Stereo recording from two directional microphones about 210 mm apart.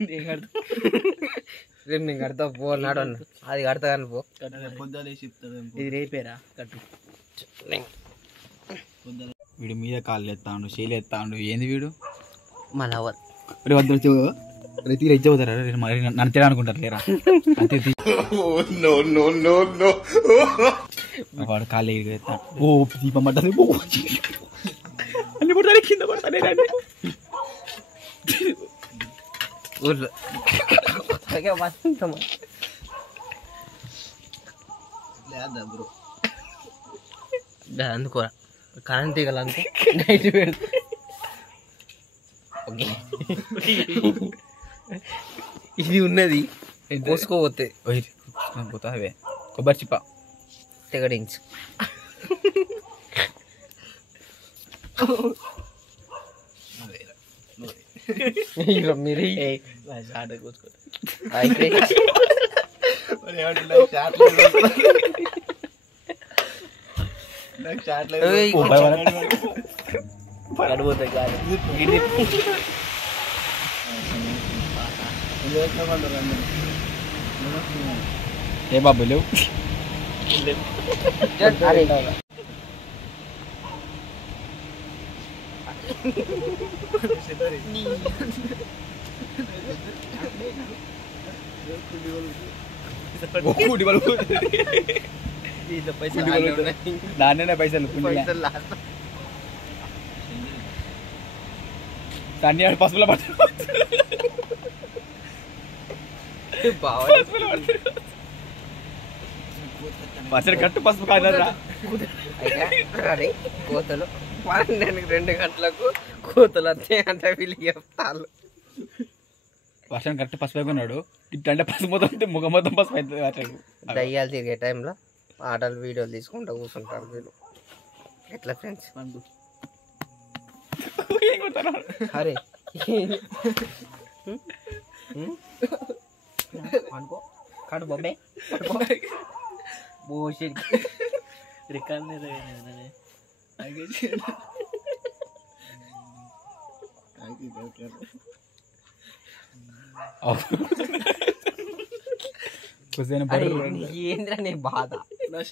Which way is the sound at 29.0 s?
5° left (ahead or behind).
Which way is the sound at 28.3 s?
20° left (ahead or behind).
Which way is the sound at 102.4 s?
20° left (ahead or behind).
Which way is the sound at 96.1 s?
25° left (ahead or behind).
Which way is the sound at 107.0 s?
20° left (ahead or behind).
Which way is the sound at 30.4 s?
20° left (ahead or behind).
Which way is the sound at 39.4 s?
15° left (ahead or behind).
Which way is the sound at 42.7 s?
15° right (ahead or behind).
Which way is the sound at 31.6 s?
5° left (ahead or behind).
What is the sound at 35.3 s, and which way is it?
Speech, 25° right (ahead or behind).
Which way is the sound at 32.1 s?
20° left (ahead or behind).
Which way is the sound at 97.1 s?
10° left (ahead or behind).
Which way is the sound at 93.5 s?
20° left (ahead or behind).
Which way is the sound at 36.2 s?
15° right (ahead or behind).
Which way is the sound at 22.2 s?
30° left (ahead or behind).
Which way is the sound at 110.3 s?
15° left (ahead or behind).